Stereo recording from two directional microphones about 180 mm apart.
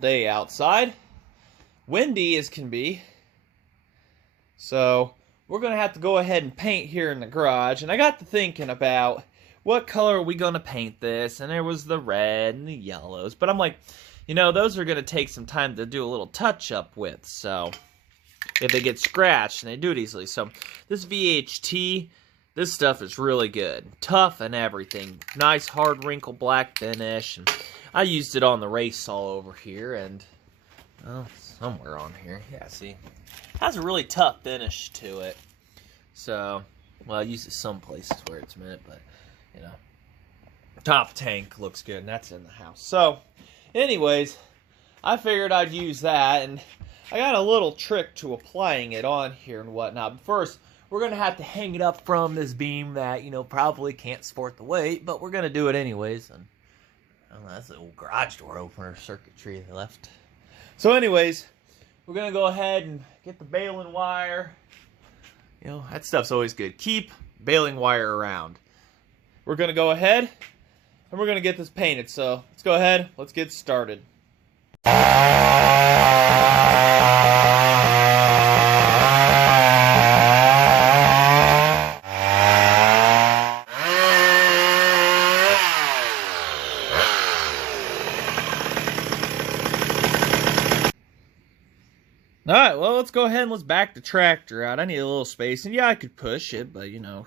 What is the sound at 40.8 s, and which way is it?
Speech, 5° right (ahead or behind).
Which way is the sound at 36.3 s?
5° right (ahead or behind).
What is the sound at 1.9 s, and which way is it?
Speech, 10° right (ahead or behind).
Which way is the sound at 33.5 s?
Centre (ahead or behind).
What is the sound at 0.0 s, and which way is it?
Speech, 15° right (ahead or behind).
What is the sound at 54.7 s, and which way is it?
Speech, 15° right (ahead or behind).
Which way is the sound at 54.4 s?
25° right (ahead or behind).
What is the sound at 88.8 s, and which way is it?
Chainsaw, 5° left (ahead or behind).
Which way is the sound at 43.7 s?
Centre (ahead or behind).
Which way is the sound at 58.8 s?
5° left (ahead or behind).